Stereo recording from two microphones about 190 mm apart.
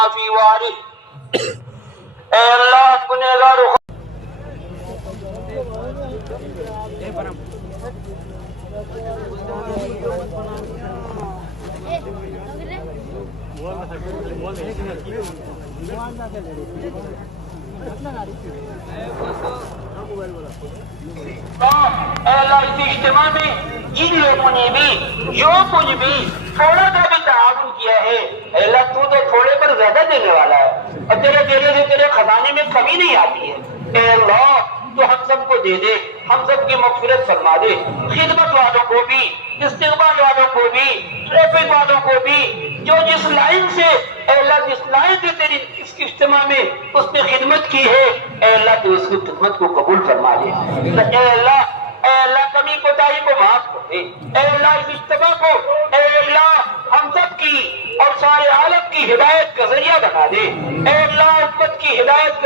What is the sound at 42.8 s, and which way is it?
A man's voice, 55° right (ahead or behind).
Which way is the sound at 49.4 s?
45° right (ahead or behind).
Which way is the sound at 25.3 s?
20° right (ahead or behind).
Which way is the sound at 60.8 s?
55° right (ahead or behind).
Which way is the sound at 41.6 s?
55° right (ahead or behind).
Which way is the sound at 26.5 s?
60° right (ahead or behind).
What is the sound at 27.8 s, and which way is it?
A man's voice, 55° right (ahead or behind).